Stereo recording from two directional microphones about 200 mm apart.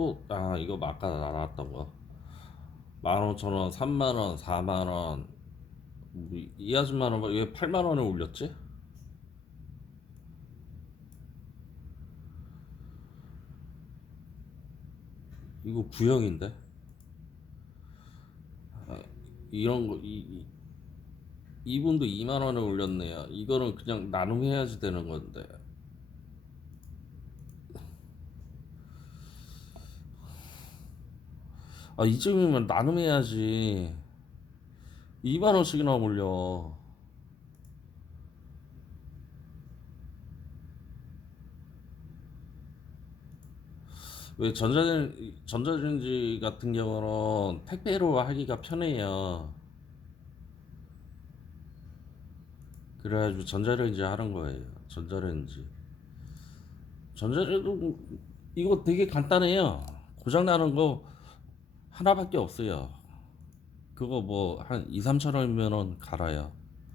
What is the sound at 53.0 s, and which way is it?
A man's voice, 25° left (ahead or behind).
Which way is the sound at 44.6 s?
25° left (ahead or behind).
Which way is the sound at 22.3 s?
25° left (ahead or behind).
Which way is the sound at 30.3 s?
25° left (ahead or behind).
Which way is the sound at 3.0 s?
30° left (ahead or behind).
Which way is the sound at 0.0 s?
25° left (ahead or behind).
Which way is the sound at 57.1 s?
25° left (ahead or behind).